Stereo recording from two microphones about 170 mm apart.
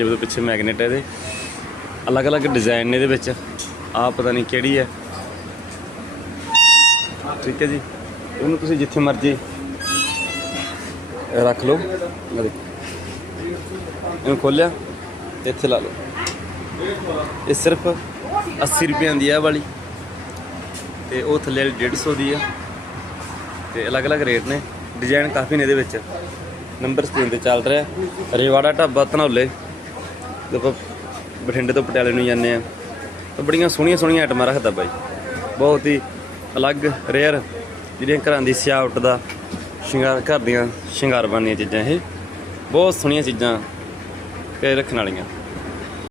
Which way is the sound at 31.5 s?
Centre (ahead or behind).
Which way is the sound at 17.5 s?
15° right (ahead or behind).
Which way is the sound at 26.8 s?
20° right (ahead or behind).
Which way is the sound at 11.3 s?
20° right (ahead or behind).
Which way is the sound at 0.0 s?
15° left (ahead or behind).